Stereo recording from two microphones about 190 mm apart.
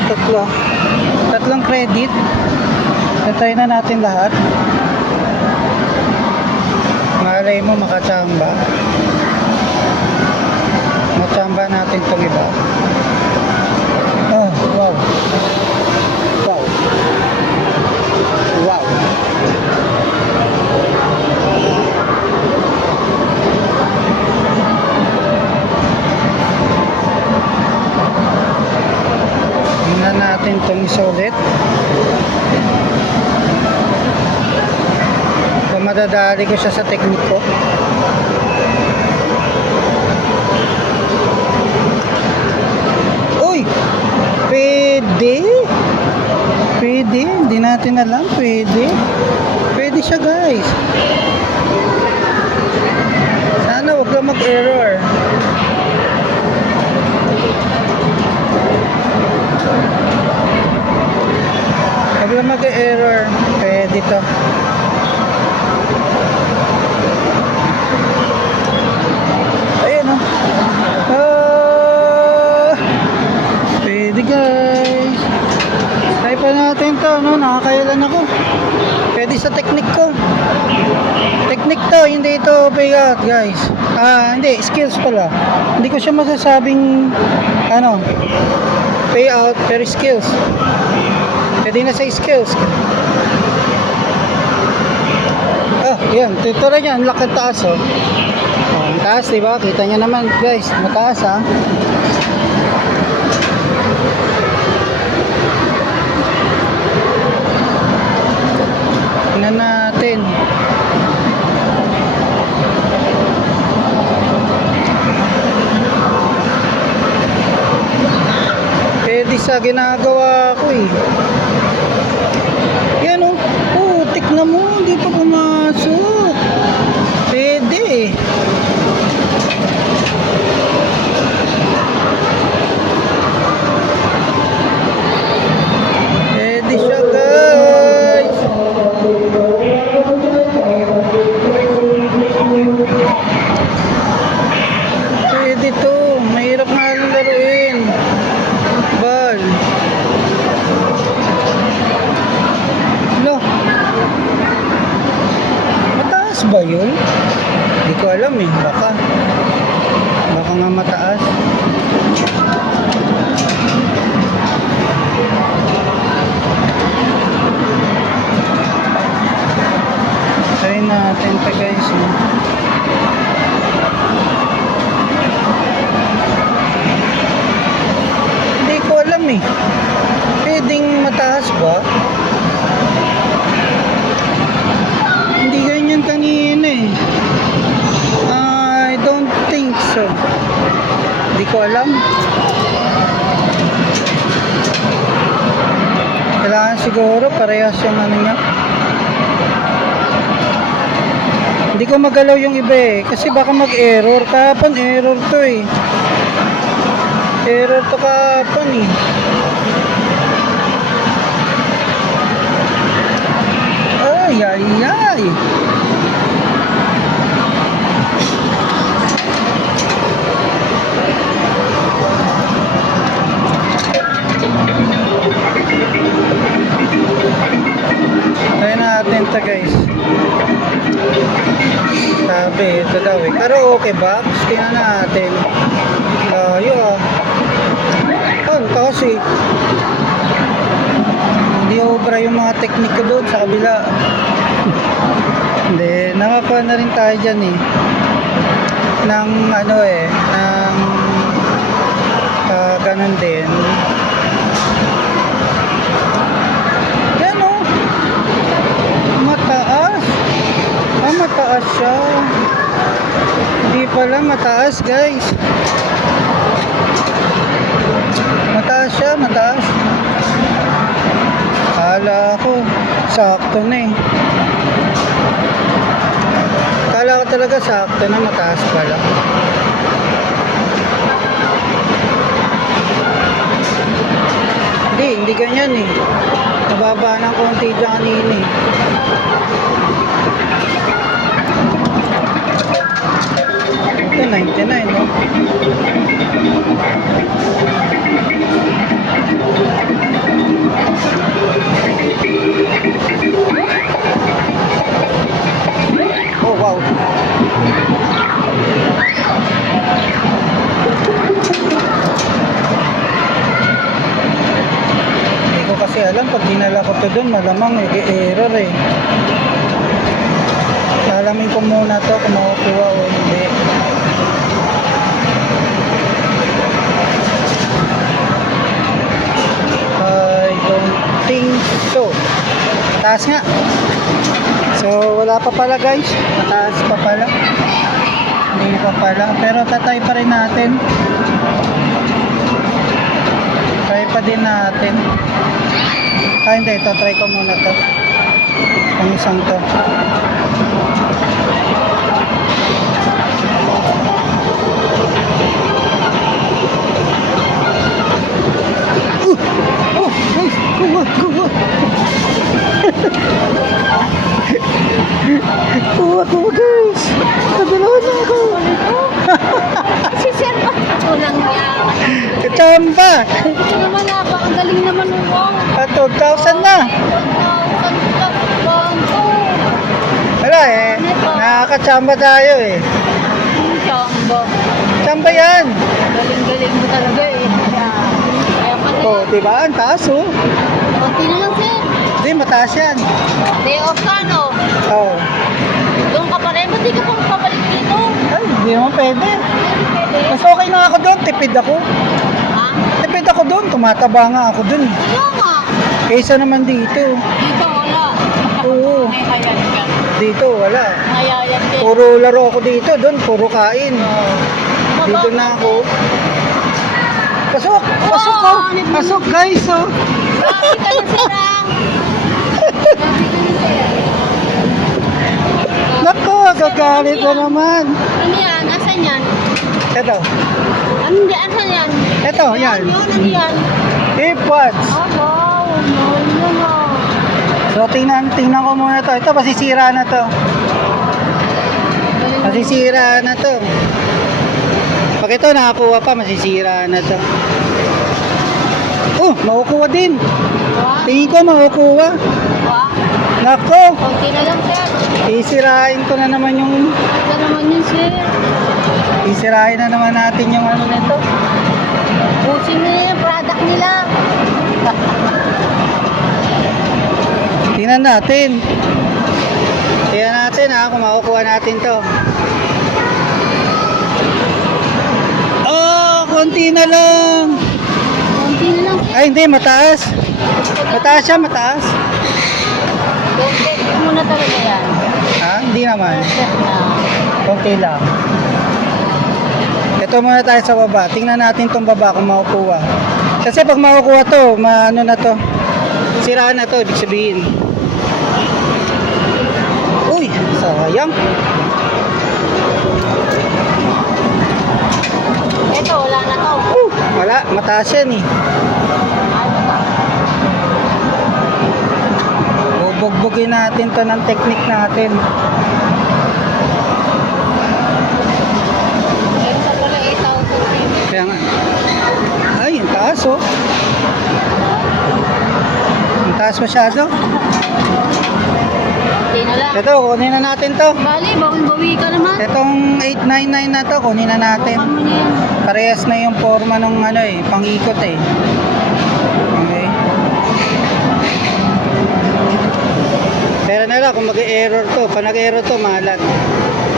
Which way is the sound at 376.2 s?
40° right (ahead or behind).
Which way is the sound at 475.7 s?
30° right (ahead or behind).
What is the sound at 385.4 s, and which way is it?
Speech, 45° right (ahead or behind).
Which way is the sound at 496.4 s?
45° right (ahead or behind).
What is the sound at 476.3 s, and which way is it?
Speech, 45° right (ahead or behind).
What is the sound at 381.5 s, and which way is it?
Speech, 45° right (ahead or behind).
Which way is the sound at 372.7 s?
45° right (ahead or behind).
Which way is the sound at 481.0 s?
45° right (ahead or behind).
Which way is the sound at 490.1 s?
60° right (ahead or behind).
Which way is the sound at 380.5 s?
45° right (ahead or behind).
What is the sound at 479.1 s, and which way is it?
Speech, 65° right (ahead or behind).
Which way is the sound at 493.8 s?
55° right (ahead or behind).